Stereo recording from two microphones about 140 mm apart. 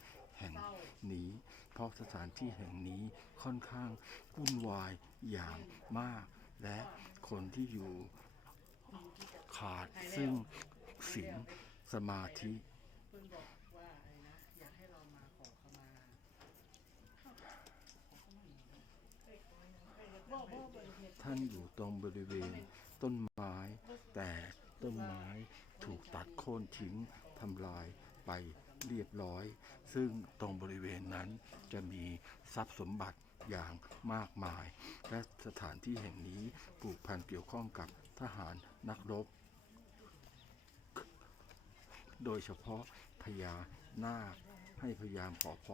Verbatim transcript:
แห่งนี้เพราะสถานที่แห่งนี้ค่อนข้างวุ่นวายอย่างมากและคนที่อยู่ขาดซึ่งศีลสมาธิเพิ่นบอกว่าอะไรนะอยากให้เรามาขอขมาท่านอยู่ตรงบริเวณต้นไม้แต่ต้นไม้ถูกตัดโค่นทิ้งทำลายไปเรียบร้อยซึ่งตรงบริเวณนั้นจะมีทรัพย์สมบัติอย่างมากมายและสถานที่แห่งนี้ผูกพันเกี่ยวข้องกับทหารนักรบโดยเฉพาะพญานาคให้พยายามขอพร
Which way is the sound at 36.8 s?
25° left (ahead or behind).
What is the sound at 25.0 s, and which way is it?
Speech, 25° left (ahead or behind).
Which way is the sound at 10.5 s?
5° left (ahead or behind).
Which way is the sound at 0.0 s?
15° left (ahead or behind).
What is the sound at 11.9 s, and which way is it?
Speech, 10° left (ahead or behind).